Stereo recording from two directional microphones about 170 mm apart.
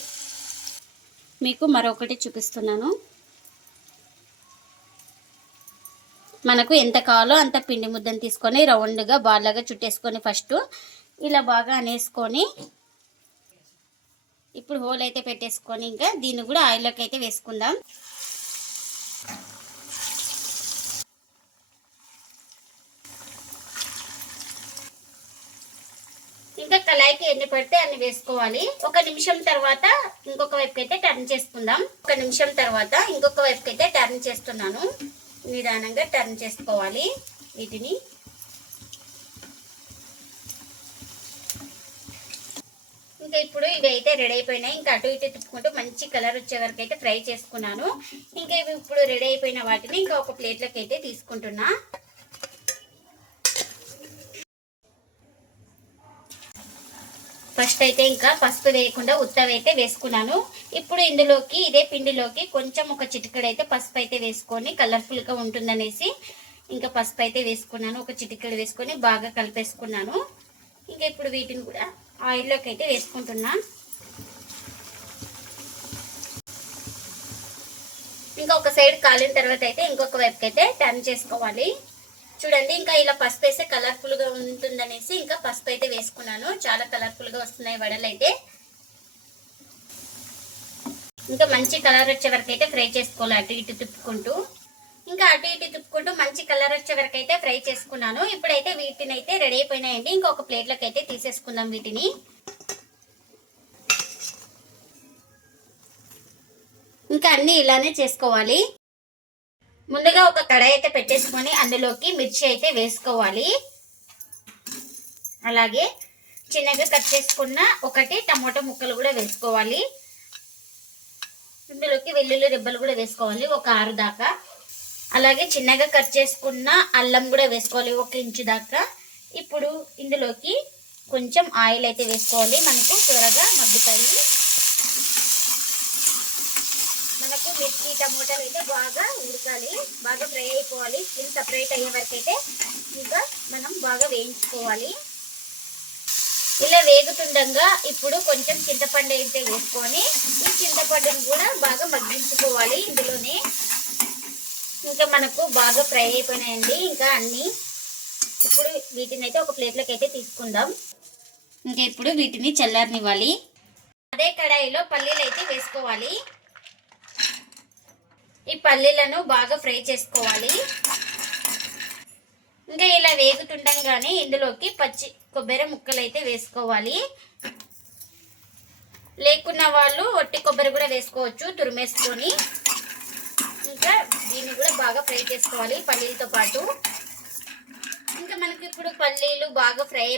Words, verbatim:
మీకు మరొకటి చూపిస్తున్నాను. మనకు ఎంత కావాలో అంత పిండి ముద్దను తీసుకొని రౌండ్గా బాల్ లాగా చుట్టేసుకొని ఫస్ట్ ఇలా బాగా అనేసుకొని ఇప్పుడు హోల్ అయితే పెట్టేసుకొని ఇంకా దీన్ని కూడా ఆయిల్లోకి అయితే వేసుకుందాం. ఇంకా కళాయికి ఎన్ని పడితే అన్ని వేసుకోవాలి. ఒక నిమిషం తర్వాత ఇంకొక వైపుకి అయితే టర్న్ చేసుకుందాం. ఒక నిమిషం తర్వాత ఇంకొక వైపుకి అయితే టర్న్ చేస్తున్నాను. నిదానంగా టర్న్ చేసుకోవాలి వీటిని. ఇంకా ఇప్పుడు ఇవి అయితే రెడీ అయిపోయినాయి. ఇంకా అటు ఇటు తిప్పుకుంటూ మంచి కలర్ వచ్చే వరకు అయితే ఫ్రై చేసుకున్నాను. ఇంకా ఇవి ఇప్పుడు రెడీ అయిపోయిన వాటిని ఇంకా ఒక ప్లేట్లోకి అయితే తీసుకుంటున్నా. ఫస్ట్ అయితే ఇంకా పసుపు వేయకుండా ఉత్తవైతే వేసుకున్నాను. ఇప్పుడు ఇందులోకి ఇదే పిండిలోకి కొంచెం ఒక చిటికెడు అయితే పసుపు అయితే వేసుకొని కలర్ఫుల్గా ఉంటుందనేసి ఇంకా పసుపు అయితే వేసుకున్నాను. ఒక చిటికెడు వేసుకొని బాగా కలిపేసుకున్నాను. ఇంకా ఇప్పుడు వీటిని కూడా ఆయిల్లోకి అయితే వేసుకుంటున్నా. ఇంకా ఒక సైడ్ కాలిన తర్వాత అయితే ఇంకొక వైపుకి అయితే టర్న్ చేసుకోవాలి. చూడండి ఇంకా ఇలా పసుపు వేస్తే కలర్ఫుల్గా ఉంటుందనేసి ఇంకా పసుపు అయితే వేసుకున్నాను. చాలా కలర్ఫుల్గా వస్తున్నాయి వడలు అయితే. ఇంకా మంచి కలర్ వచ్చే వరకు అయితే ఫ్రై చేసుకోవాలి అటు ఇటు తిప్పుకుంటూ. ఇంకా అటు ఇటు తిప్పుకుంటూ మంచి కలర్ వచ్చే వరకు అయితే ఫ్రై చేసుకున్నాను. ఇప్పుడైతే వీటిని అయితే రెడీ అయిపోయినాయండి. ఇంకొక ప్లేట్లోకి అయితే తీసేసుకుందాం వీటిని. ఇంకా అన్నీ ఇలానే చేసుకోవాలి. ముందుగా ఒక కడాయి అయితే పెట్టేసుకొని అందులోకి మిర్చి అయితే వేసుకోవాలి. అలాగే చిన్నగా కట్ చేసుకున్న ఒకటి టమాటో ముక్కలు కూడా వేసుకోవాలి. ఇందులోకి వెల్లుల్లి రెబ్బలు కూడా వేసుకోవాలి ఒక ఆరు దాకా. అలాగే చిన్నగా కట్ చేసుకున్న అల్లం కూడా వేసుకోవాలి ఒక ఇంచు దాకా. ఇప్పుడు ఇందులోకి కొంచెం ఆయిల్ అయితే వేసుకోవాలి. మనకు త్వరగా మగ్గుతాయి. మనకు మిర్చి టమోటాలు అయితే బాగా ఉడకాలి, బాగా ఫ్రై అయిపోవాలి. స్కిన్ సపరేట్ అయ్యే వరకు అయితే ఇంకా మనం బాగా వేయించుకోవాలి. ఇలా వేగుతుండగా ఇప్పుడు కొంచెం చింతపండు అయితే వేసుకొని ఈ చింతపండును కూడా బాగా మగ్గించుకోవాలి ఇందులోనే. ఇంకా మనకు బాగా ఫ్రై అయిపోయినాయండి ఇంకా అన్నీ. ఇప్పుడు వీటిని అయితే ఒక ప్లేట్లోకి అయితే తీసుకుందాం. ఇంకా ఇప్పుడు వీటిని చల్లారనివ్వాలి. అదే కడాయిలో పల్లీలు అయితే వేసుకోవాలి. ఈ పల్లీలను బాగా ఫ్రై చేసుకోవాలి. ఇంకా ఇలా వేగుతుండగానే ఇందులోకి పచ్చి కొబ్బరి ముక్కలు అయితే వేసుకోవాలి. లేకున్న వాళ్ళు ఒట్టి కొబ్బరి కూడా వేసుకోవచ్చు తురిమేసుకొని. ఇంకా దీన్ని కూడా బాగా ఫ్రై చేసుకోవాలి పల్లీలతో పాటు. ఇంకా మనకి ఇప్పుడు పల్లీలు బాగా ఫ్రై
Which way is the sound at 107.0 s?
45° right (ahead or behind).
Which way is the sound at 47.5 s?
45° right (ahead or behind).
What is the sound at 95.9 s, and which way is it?
A woman's voice, 45° right (ahead or behind).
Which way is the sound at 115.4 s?
40° right (ahead or behind).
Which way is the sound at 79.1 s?
50° right (ahead or behind).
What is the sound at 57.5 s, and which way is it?
A woman's voice, 45° right (ahead or behind).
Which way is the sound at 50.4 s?
50° right (ahead or behind).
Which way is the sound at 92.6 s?
40° right (ahead or behind).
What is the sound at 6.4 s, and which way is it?
A woman's voice, 30° right (ahead or behind).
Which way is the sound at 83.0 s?
65° right (ahead or behind).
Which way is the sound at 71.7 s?
40° right (ahead or behind).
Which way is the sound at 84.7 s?
65° right (ahead or behind).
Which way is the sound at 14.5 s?
40° right (ahead or behind).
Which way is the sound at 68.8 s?
45° right (ahead or behind).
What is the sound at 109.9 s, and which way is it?
Speech, 40° right (ahead or behind).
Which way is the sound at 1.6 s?
35° right (ahead or behind).